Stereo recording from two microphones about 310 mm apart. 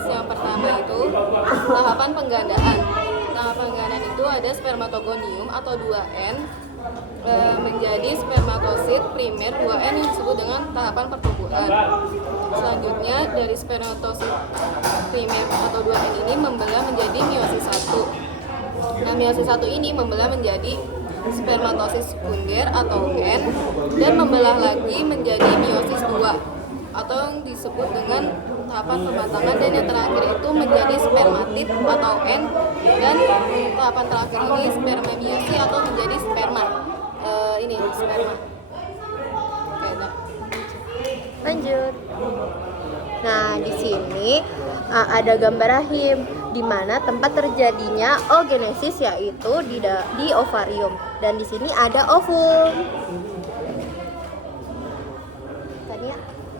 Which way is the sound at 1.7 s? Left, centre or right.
Centre.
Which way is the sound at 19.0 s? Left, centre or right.
Centre.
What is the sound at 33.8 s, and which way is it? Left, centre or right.
Speech, centre.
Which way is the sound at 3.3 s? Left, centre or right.
Centre.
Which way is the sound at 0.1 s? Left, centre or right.
Centre.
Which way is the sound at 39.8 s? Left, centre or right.
Centre.